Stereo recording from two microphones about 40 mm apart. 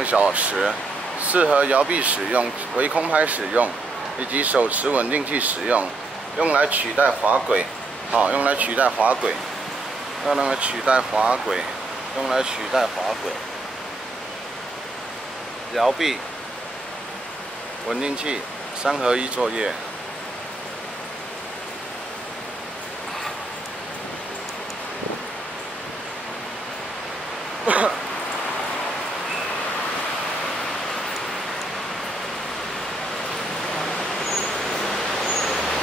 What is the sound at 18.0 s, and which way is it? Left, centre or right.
Speech, right.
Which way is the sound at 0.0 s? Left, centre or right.
Right.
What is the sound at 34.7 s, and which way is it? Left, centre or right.
Vehicle, centre.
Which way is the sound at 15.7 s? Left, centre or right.
Centre.